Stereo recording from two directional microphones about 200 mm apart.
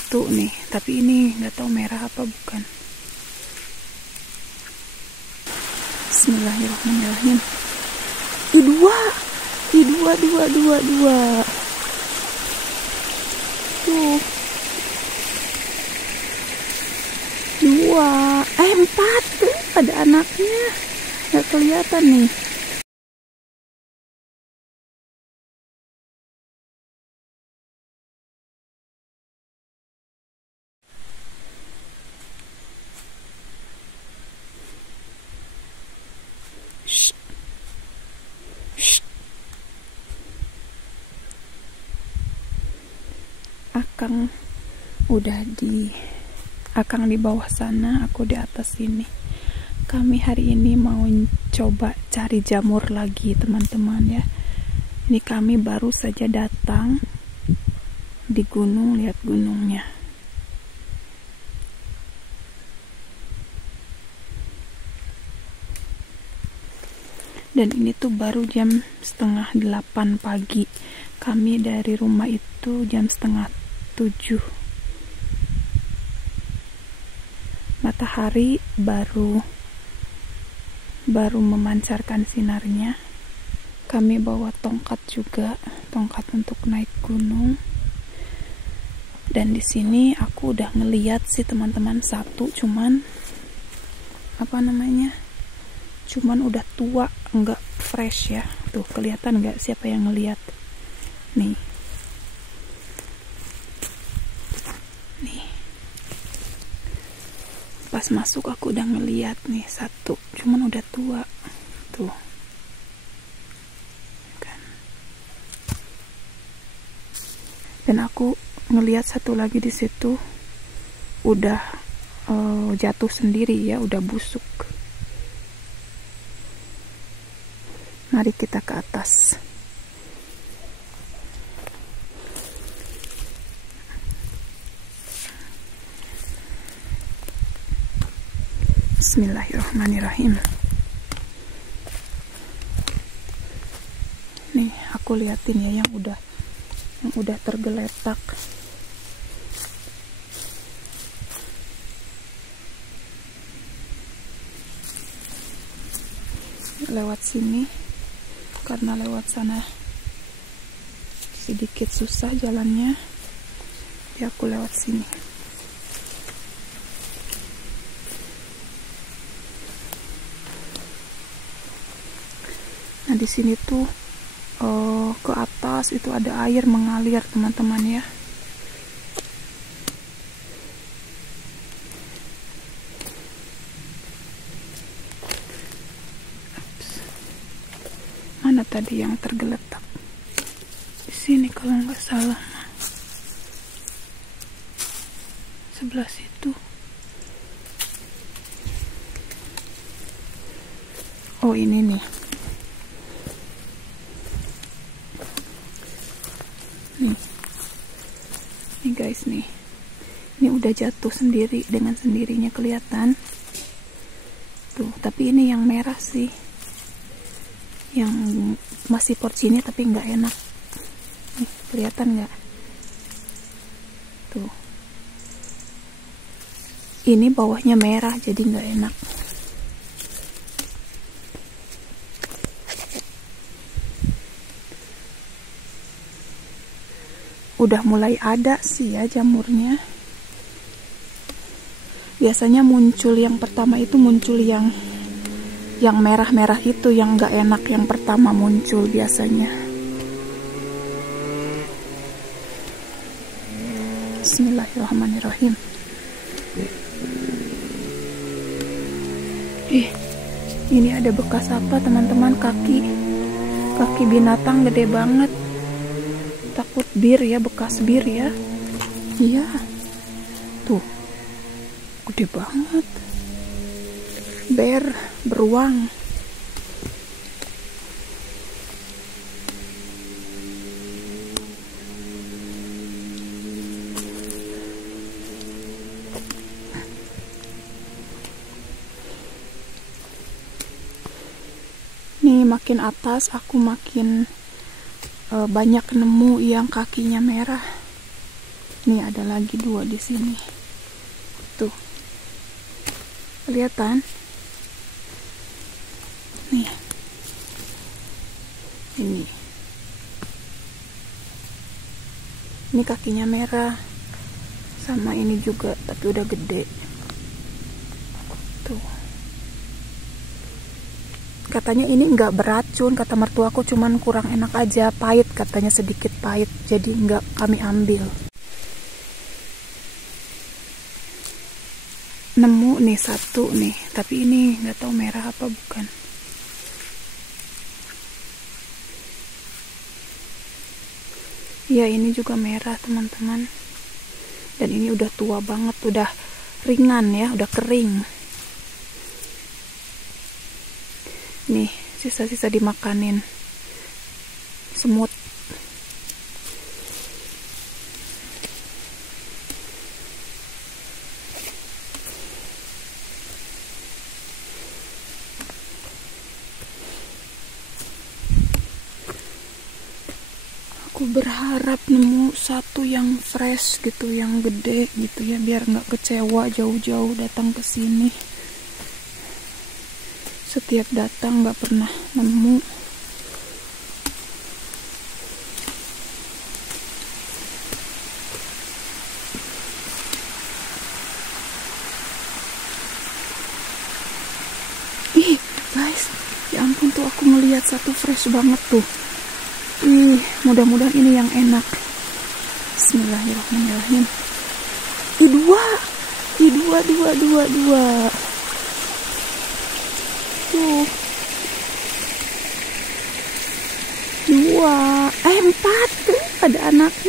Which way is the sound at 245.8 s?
20° right (ahead or behind).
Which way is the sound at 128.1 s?
15° right (ahead or behind).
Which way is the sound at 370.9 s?
20° right (ahead or behind).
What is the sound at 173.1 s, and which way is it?
Speech, 15° right (ahead or behind).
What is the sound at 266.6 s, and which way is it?
Speech, 5° right (ahead or behind).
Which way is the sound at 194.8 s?
Centre (ahead or behind).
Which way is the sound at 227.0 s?
10° right (ahead or behind).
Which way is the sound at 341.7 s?
5° right (ahead or behind).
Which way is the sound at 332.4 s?
5° right (ahead or behind).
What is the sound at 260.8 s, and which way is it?
Speech, 10° right (ahead or behind).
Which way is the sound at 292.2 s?
25° right (ahead or behind).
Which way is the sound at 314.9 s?
10° right (ahead or behind).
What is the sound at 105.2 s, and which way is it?
Rain, centre (ahead or behind).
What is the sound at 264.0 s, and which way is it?
Speech, 10° right (ahead or behind).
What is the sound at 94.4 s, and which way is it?
Speech, 20° left (ahead or behind).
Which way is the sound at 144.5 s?
20° right (ahead or behind).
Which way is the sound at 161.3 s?
30° right (ahead or behind).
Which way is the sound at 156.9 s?
25° right (ahead or behind).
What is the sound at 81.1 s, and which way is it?
Speech, 10° left (ahead or behind).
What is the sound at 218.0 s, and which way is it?
Speech, 10° right (ahead or behind).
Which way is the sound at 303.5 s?
15° right (ahead or behind).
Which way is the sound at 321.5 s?
15° right (ahead or behind).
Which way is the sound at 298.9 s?
20° right (ahead or behind).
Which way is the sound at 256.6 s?
50° right (ahead or behind).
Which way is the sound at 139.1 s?
10° right (ahead or behind).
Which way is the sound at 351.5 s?
10° right (ahead or behind).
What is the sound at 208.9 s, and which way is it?
Speech, 10° right (ahead or behind).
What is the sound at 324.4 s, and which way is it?
Speech, 10° right (ahead or behind).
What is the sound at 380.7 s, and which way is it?
Speech, 20° right (ahead or behind).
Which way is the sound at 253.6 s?
40° right (ahead or behind).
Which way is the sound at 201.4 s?
10° right (ahead or behind).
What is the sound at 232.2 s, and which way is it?
Walk, 55° right (ahead or behind).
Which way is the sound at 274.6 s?
15° right (ahead or behind).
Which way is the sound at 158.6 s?
25° right (ahead or behind).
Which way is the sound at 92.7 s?
10° left (ahead or behind).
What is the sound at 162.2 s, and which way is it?
Speech, 25° right (ahead or behind).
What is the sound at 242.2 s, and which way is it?
Speech, 25° right (ahead or behind).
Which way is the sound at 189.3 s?
10° right (ahead or behind).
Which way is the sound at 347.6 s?
5° right (ahead or behind).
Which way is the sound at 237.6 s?
10° right (ahead or behind).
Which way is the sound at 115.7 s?
Centre (ahead or behind).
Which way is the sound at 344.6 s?
5° right (ahead or behind).